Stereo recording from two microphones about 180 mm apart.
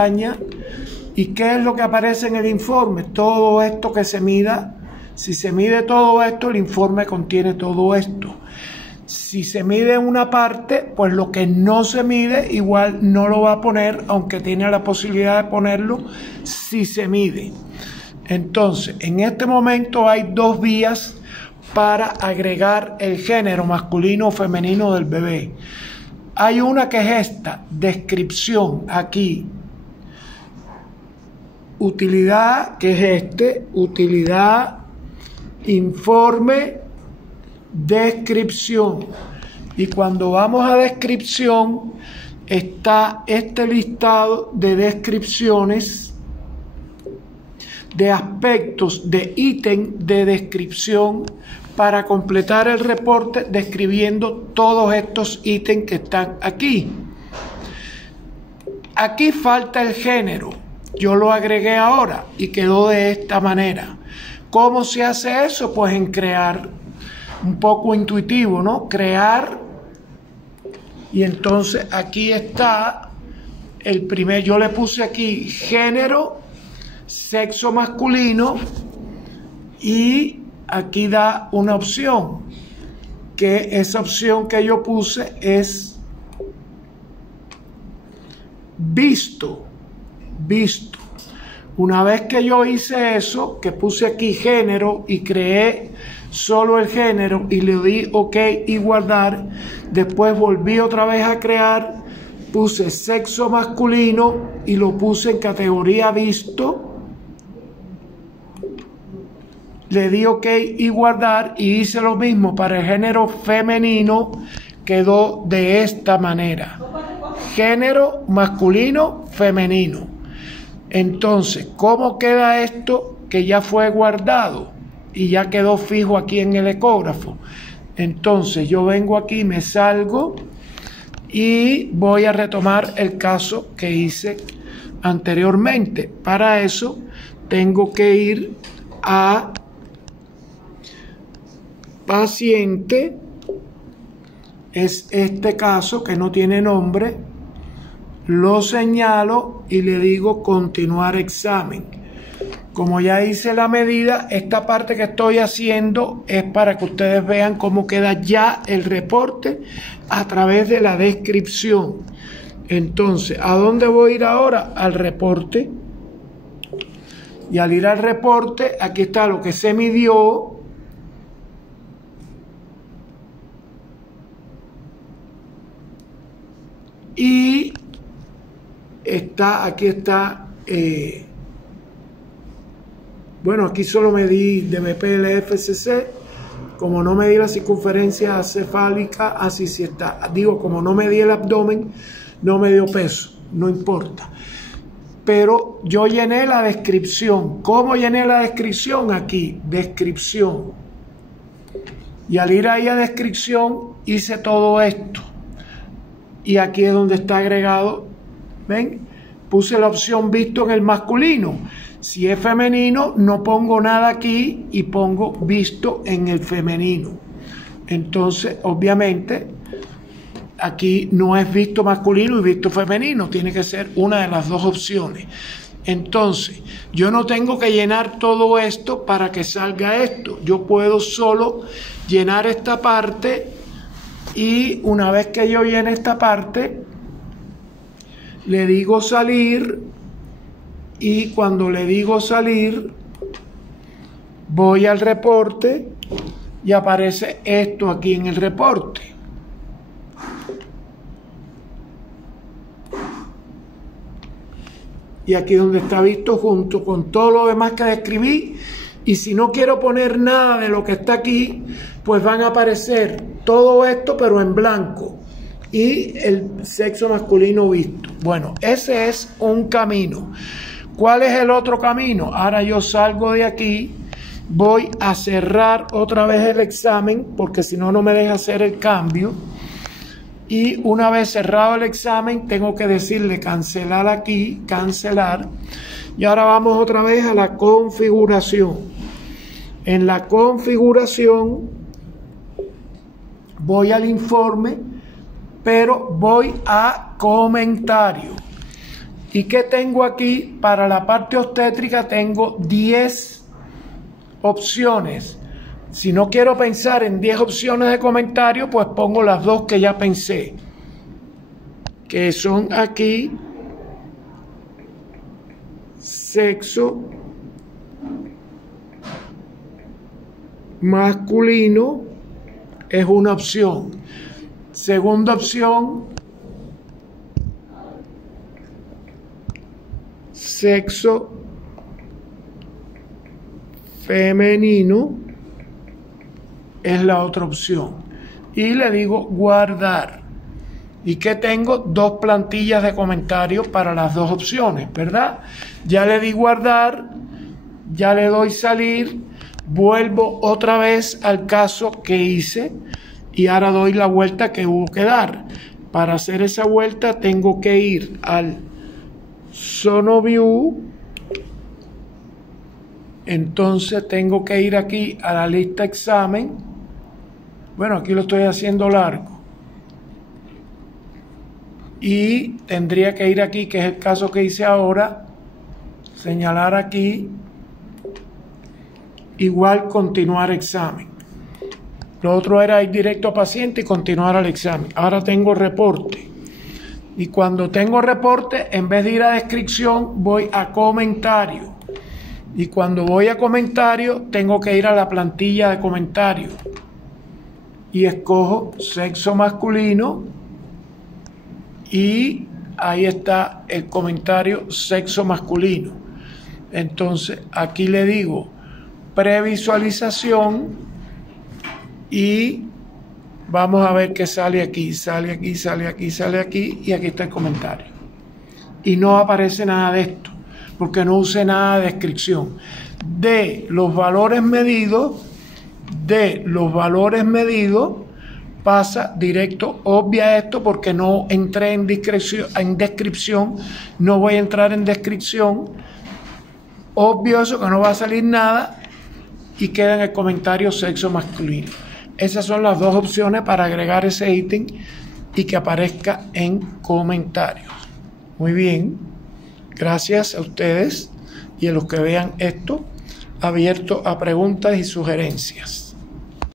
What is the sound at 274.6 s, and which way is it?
Speech, 5° left (ahead or behind).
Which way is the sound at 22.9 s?
5° left (ahead or behind).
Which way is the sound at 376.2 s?
15° left (ahead or behind).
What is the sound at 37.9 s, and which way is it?
A man's voice, 15° left (ahead or behind).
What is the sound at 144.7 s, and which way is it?
A man's voice, 15° left (ahead or behind).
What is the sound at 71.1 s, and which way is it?
Speech, 10° left (ahead or behind).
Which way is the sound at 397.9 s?
10° left (ahead or behind).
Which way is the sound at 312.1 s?
5° left (ahead or behind).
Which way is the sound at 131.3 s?
10° left (ahead or behind).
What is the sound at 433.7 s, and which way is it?
A man's voice, centre (ahead or behind).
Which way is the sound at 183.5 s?
15° left (ahead or behind).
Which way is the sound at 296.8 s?
15° left (ahead or behind).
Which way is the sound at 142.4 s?
5° left (ahead or behind).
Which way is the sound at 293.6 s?
20° left (ahead or behind).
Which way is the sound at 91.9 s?
10° left (ahead or behind).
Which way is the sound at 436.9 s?
5° right (ahead or behind).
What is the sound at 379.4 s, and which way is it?
Speech, 10° left (ahead or behind).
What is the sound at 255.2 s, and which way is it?
Speech, 15° left (ahead or behind).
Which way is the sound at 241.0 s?
10° left (ahead or behind).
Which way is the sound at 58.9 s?
5° left (ahead or behind).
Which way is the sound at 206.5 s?
10° left (ahead or behind).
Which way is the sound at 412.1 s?
Centre (ahead or behind).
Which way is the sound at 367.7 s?
10° left (ahead or behind).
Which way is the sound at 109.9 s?
15° left (ahead or behind).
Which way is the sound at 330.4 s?
50° right (ahead or behind).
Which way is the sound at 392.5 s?
Centre (ahead or behind).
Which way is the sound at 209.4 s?
10° left (ahead or behind).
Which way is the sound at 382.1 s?
5° left (ahead or behind).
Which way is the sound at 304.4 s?
10° left (ahead or behind).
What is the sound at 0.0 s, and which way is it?
Speech, 15° left (ahead or behind).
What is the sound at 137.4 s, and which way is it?
A man's voice, 5° left (ahead or behind).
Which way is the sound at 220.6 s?
5° left (ahead or behind).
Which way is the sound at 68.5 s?
10° left (ahead or behind).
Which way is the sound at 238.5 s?
10° left (ahead or behind).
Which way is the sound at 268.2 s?
5° left (ahead or behind).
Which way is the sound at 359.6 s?
10° left (ahead or behind).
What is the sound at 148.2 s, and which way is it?
A man's voice, 10° left (ahead or behind).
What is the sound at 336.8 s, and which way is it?
A man's voice, centre (ahead or behind).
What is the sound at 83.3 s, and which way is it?
Speech, 15° left (ahead or behind).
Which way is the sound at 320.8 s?
15° left (ahead or behind).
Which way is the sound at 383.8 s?
Centre (ahead or behind).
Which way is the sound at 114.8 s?
5° left (ahead or behind).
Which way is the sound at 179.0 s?
15° left (ahead or behind).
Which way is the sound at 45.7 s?
10° left (ahead or behind).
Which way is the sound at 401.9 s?
5° left (ahead or behind).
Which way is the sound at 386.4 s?
5° right (ahead or behind).